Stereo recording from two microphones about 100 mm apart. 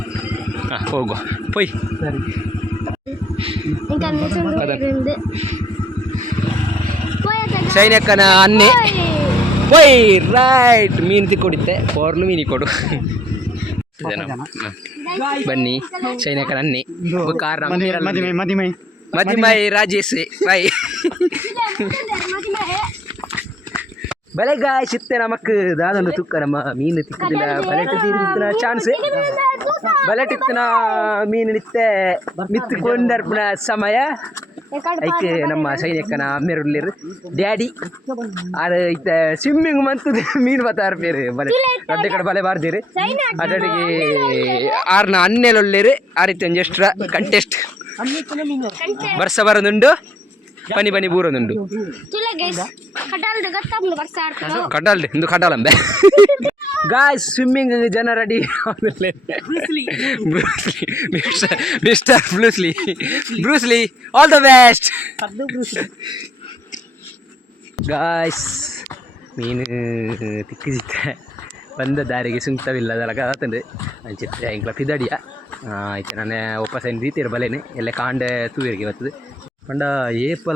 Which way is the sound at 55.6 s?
40° right (ahead or behind).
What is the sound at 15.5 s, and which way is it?
Speech, 45° right (ahead or behind).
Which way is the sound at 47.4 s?
30° left (ahead or behind).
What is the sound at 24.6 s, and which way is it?
Speech, centre (ahead or behind).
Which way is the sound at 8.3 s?
55° right (ahead or behind).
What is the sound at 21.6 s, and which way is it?
Speech, 30° right (ahead or behind).